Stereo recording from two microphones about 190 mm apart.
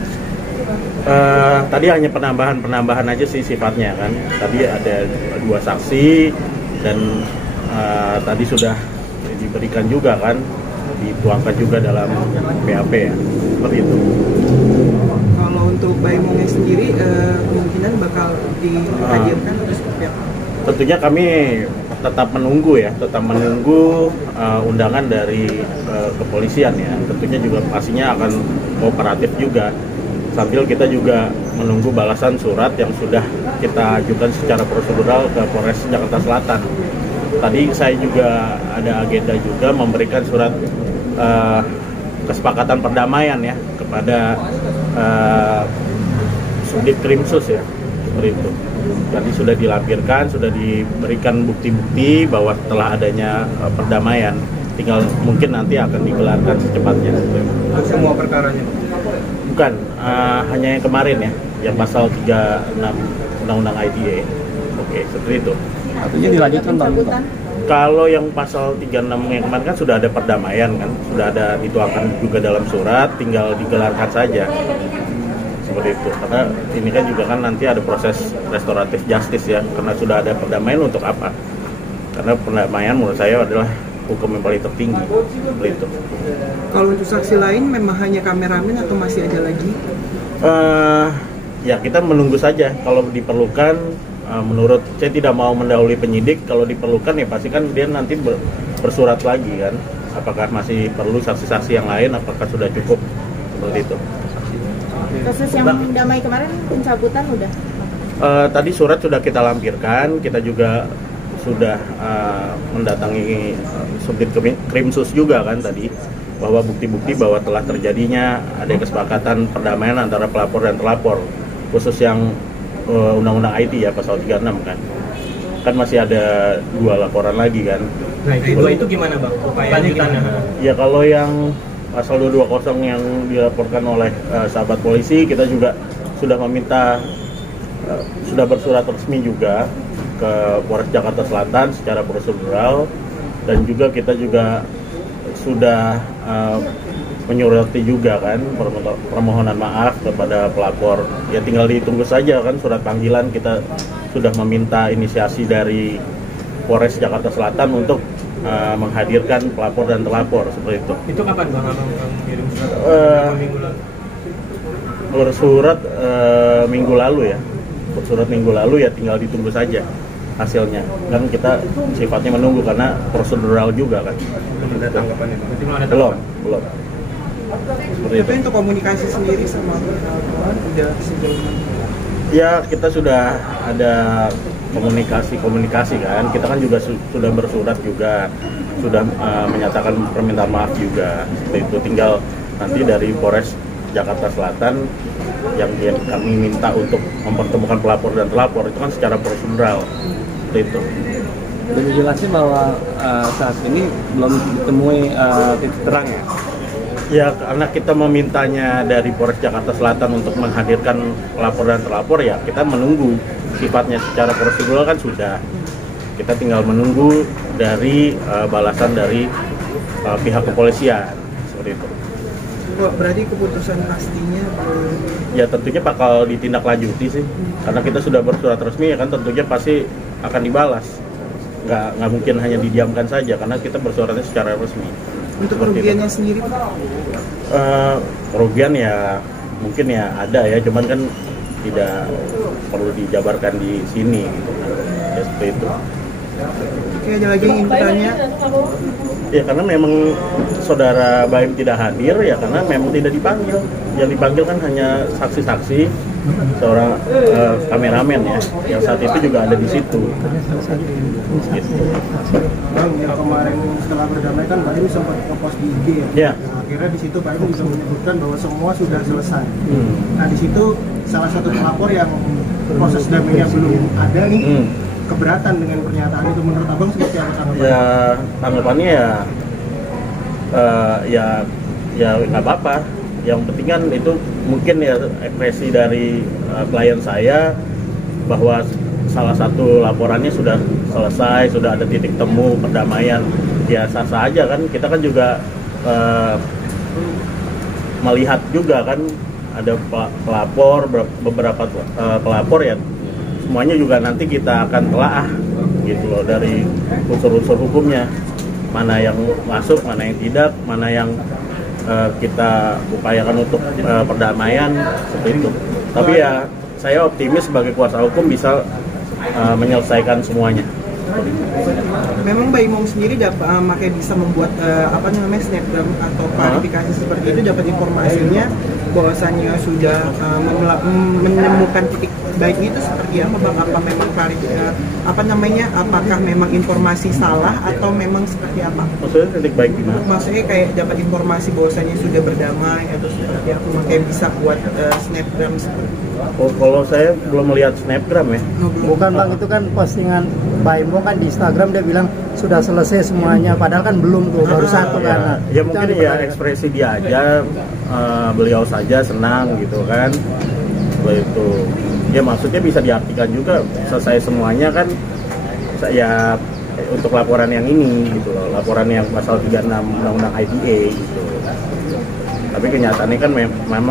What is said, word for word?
Uh, tadi hanya penambahan-penambahan aja sih sifatnya kan. Tadi ada dua saksi dan uh, tadi sudah diberikan juga kan, dituangkan juga dalam B A P ya, seperti itu. Kalau untuk Bayi Mungil sendiri uh, kemungkinan bakal dihadirkan uh, atau seperti apa? Tentunya kami tetap menunggu ya, tetap menunggu uh, undangan dari uh, kepolisian ya. Tentunya juga pastinya akan kooperatif juga. Sambil kita juga menunggu balasan surat yang sudah kita ajukan secara prosedural ke Polres Jakarta Selatan. Tadi saya juga ada agenda juga memberikan surat uh, kesepakatan perdamaian ya kepada uh, Subdit Krimsus ya, seperti itu. Tadi sudah dilampirkan, sudah diberikan bukti-bukti bahwa setelah adanya uh, perdamaian, tinggal mungkin nanti akan digelarkan secepatnya. Untuk semua perkaranya? Bukan, uh, hanya yang kemarin ya, yang pasal tiga puluh enam Undang-Undang I T E. Oke, seperti itu. Artinya dilanjutkan Bang? Kalau yang pasal tiga puluh enam yang kemarin kan sudah ada perdamaian kan, sudah ada dituangkan juga dalam surat, tinggal digelarkan saja. Seperti itu. Karena ini kan juga kan nanti ada proses restoratif justice ya, karena sudah ada perdamaian untuk apa? Karena perdamaian menurut saya adalah hukum yang paling tertinggi. Itu. Kalau untuk saksi lain memang hanya kameramen atau masih ada lagi? Uh, ya kita menunggu saja. Kalau diperlukan, uh, menurut saya tidak mau mendahului penyidik. Kalau diperlukan ya pasti kan dia nanti ber, bersurat lagi kan. Apakah masih perlu saksi-saksi yang lain? Apakah sudah cukup? Seperti itu. Kasus yang damai kemarin pencabutan udah? Uh, tadi surat sudah kita lampirkan. Kita juga sudah uh, mendatangi uh, Subdit Krimsus juga kan tadi, bahwa bukti-bukti bahwa telah terjadinya ada kesepakatan perdamaian antara pelapor dan terlapor, khusus yang uh, Undang-Undang I T ya pasal tiga puluh enam kan. Kan masih ada dua laporan lagi kan. Nah itu, itu gimana Bang upaya lanjutannya? Ya kalau yang pasal dua dua nol yang dilaporkan oleh uh, sahabat polisi, kita juga sudah meminta uh, sudah bersurat resmi juga ke Polres Jakarta Selatan secara prosedural, dan juga kita juga sudah uh, menyurati juga kan permohonan maaf kepada pelapor. Ya tinggal ditunggu saja kan surat panggilan. Kita sudah meminta inisiasi dari Polres Jakarta Selatan untuk uh, menghadirkan pelapor dan terlapor seperti itu. Itu kapan Bang Abang kirim surat? Uh, minggu lalu? Bersurat uh, minggu lalu ya. Bersurat minggu lalu ya, tinggal ditunggu saja hasilnya. Kan kita sifatnya menunggu karena prosedural juga kan. Belum ada tanggapannya? Belum, belum. Seperti itu. Untuk komunikasi sendiri sama pelapor udah sejauh mana? Ya kita sudah ada komunikasi-komunikasi kan. Kita kan juga su sudah bersurat juga, sudah uh, menyatakan permintaan maaf juga. Seperti itu. Tinggal nanti dari Polres Jakarta Selatan yang, yang kami minta untuk mempertemukan pelapor dan terlapor itu kan secara prosedural itu. Jadi jelasin bahwa uh, saat ini belum ditemui uh, titik terang ya? Ya, karena kita memintanya dari Polres Jakarta Selatan untuk menghadirkan pelapor dan terlapor, ya kita menunggu. Sifatnya secara prosedural kan sudah. Kita tinggal menunggu dari uh, balasan dari uh, pihak kepolisian, seperti itu. Berarti keputusan pastinya? Ya tentunya bakal ditindaklanjuti sih. Karena kita sudah bersurat resmi, ya kan tentunya pasti akan dibalas. Nggak, nggak mungkin hanya didiamkan saja, karena kita bersuratnya secara resmi. Untuk kerugiannya sendiri Pak? Uh, kerugian ya mungkin ya ada ya, cuman kan tidak perlu dijabarkan di sini gitu kan. Ya seperti itu. Oke, ada lagi yang ingin bertanya? Ya karena memang saudara Baim tidak hadir ya karena memang tidak dipanggil. Yang dipanggil kan hanya saksi-saksi, seorang uh, kameramen ya, yang saat itu juga ada di situ. Gitu. Bang, yang kemarin setelah berdamai kan Pak Im sempat ngepost di I G ya. Yeah. Nah, akhirnya di situ Pak Im bisa menyebutkan bahwa semua sudah selesai. Hmm. Nah di situ salah satu pelapor yang proses damainya belum ada nih. Hmm. Keberatan dengan pernyataan itu, menurut Abang seperti apa tanggapannya? Ya tanggapannya ya uh, ya ya nggak apa-apa. Yang penting kan itu mungkin ya ekspresi dari uh, klien saya bahwa salah satu laporannya sudah selesai, sudah ada titik temu perdamaian. Biasa saja kan, kita kan juga uh, melihat juga kan ada pelapor, beberapa uh, pelapor ya. Semuanya juga nanti kita akan telaah gitu loh dari unsur-unsur hukumnya, mana yang masuk, mana yang tidak, mana yang uh, kita upayakan untuk uh, perdamaian seperti itu. Tapi ya saya optimis sebagai kuasa hukum bisa uh, menyelesaikan semuanya. Memang Mbak Imong sendiri dapat uh, makanya bisa membuat uh, apa namanya snapgram atau klarifikasi huh? seperti itu, dapat informasinya bahwasannya sudah uh, menemukan titik baiknya itu seperti apa Bang? Apa memang uh, apa namanya? Apakah memang informasi salah atau memang seperti apa? Maksudnya titik baik gimana? Maksudnya kayak dapat informasi bahwasannya sudah berdamai atau seperti apa? Makanya bisa buat uh, snapgram seperti itu. Oh, kalau saya belum melihat snapgram ya. Bukan Bang, itu kan postingan Baim kan di Instagram dia bilang sudah selesai semuanya, padahal kan belum tuh, baru ah, satu ya. Kan. Nah, ya mungkin ya ekspresi dia aja, uh, beliau saja senang gitu kan. Begitu. Ya maksudnya bisa diartikan juga selesai semuanya kan saya untuk laporan yang ini gitu loh, laporan yang pasal tiga puluh enam Undang-Undang I T E gitu. Tapi kenyataannya kan memang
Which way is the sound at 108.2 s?
5° right (ahead or behind).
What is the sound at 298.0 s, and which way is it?
A man's voice, 10° left (ahead or behind).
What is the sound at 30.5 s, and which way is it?
Speech, 5° right (ahead or behind).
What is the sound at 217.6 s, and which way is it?
A man's voice, 5° right (ahead or behind).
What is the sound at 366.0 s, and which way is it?
Speech, 10° left (ahead or behind).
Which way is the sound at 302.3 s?
10° left (ahead or behind).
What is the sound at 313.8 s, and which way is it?
Speech, 10° left (ahead or behind).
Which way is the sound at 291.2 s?
10° left (ahead or behind).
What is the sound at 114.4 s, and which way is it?
Speech, centre (ahead or behind).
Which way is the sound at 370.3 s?
15° left (ahead or behind).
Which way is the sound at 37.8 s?
5° right (ahead or behind).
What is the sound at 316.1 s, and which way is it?
Speech, 10° left (ahead or behind).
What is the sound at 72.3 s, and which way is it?
Speech, 5° right (ahead or behind).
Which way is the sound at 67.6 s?
5° right (ahead or behind).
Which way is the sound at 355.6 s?
15° left (ahead or behind).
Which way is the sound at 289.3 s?
10° left (ahead or behind).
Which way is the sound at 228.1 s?
5° right (ahead or behind).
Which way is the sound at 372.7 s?
15° left (ahead or behind).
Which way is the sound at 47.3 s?
5° right (ahead or behind).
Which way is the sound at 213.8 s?
5° right (ahead or behind).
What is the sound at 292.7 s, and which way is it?
A man's voice, 10° left (ahead or behind).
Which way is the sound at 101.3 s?
5° right (ahead or behind).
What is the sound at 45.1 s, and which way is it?
Speech, 5° right (ahead or behind).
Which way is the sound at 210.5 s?
5° right (ahead or behind).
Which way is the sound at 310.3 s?
10° left (ahead or behind).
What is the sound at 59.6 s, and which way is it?
Speech, 5° right (ahead or behind).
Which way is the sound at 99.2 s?
10° right (ahead or behind).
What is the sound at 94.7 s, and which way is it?
Speech, 10° right (ahead or behind).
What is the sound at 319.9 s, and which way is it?
Speech, 10° left (ahead or behind).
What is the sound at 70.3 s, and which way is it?
Speech, 5° right (ahead or behind).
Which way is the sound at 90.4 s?
10° right (ahead or behind).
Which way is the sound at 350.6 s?
20° right (ahead or behind).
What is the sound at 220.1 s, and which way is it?
A man's voice, 5° right (ahead or behind).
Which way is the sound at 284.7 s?
10° left (ahead or behind).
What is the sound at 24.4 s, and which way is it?
Speech, 10° right (ahead or behind).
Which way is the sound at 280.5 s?
5° left (ahead or behind).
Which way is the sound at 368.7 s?
10° left (ahead or behind).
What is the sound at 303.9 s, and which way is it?
Speech, 10° left (ahead or behind).